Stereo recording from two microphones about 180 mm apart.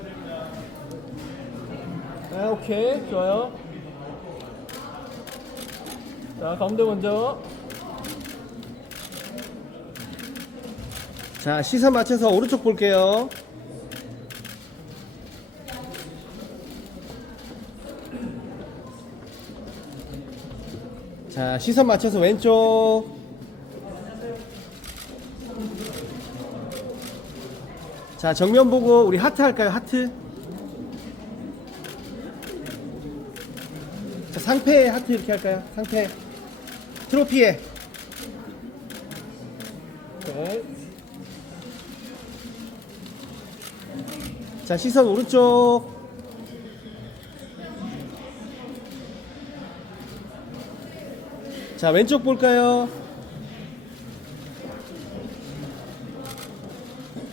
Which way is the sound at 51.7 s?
25° left (ahead or behind).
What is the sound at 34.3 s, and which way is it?
Speech, 20° left (ahead or behind).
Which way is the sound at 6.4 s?
25° left (ahead or behind).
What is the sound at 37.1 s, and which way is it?
Speech, 40° left (ahead or behind).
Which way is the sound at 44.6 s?
15° left (ahead or behind).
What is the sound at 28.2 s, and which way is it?
Speech, 20° left (ahead or behind).